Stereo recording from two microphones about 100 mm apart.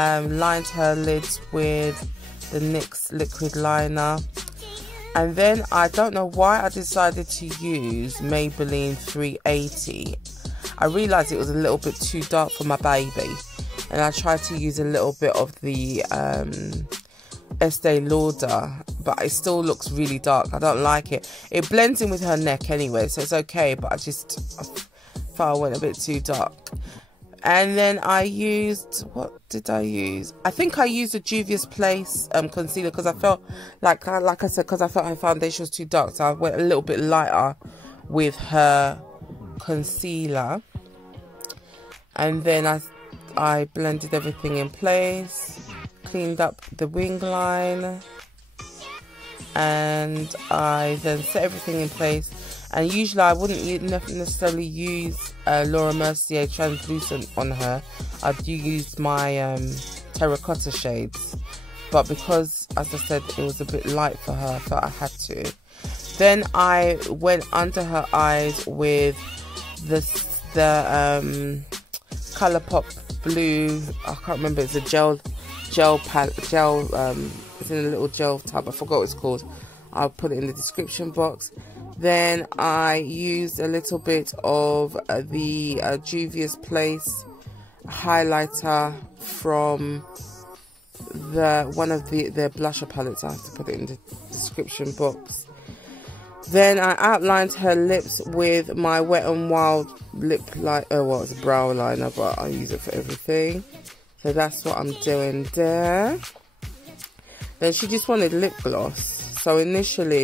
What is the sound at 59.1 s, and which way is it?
Speech, 5° right (ahead or behind).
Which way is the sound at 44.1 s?
10° right (ahead or behind).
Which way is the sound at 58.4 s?
10° right (ahead or behind).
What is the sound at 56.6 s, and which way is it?
Speech, centre (ahead or behind).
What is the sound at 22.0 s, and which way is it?
Speech, centre (ahead or behind).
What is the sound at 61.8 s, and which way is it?
Speech, centre (ahead or behind).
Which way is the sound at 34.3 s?
25° left (ahead or behind).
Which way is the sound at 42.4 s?
15° right (ahead or behind).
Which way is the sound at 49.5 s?
5° right (ahead or behind).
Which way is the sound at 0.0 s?
Centre (ahead or behind).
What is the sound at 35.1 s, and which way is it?
A woman's voice, 15° right (ahead or behind).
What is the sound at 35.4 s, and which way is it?
A woman's voice, centre (ahead or behind).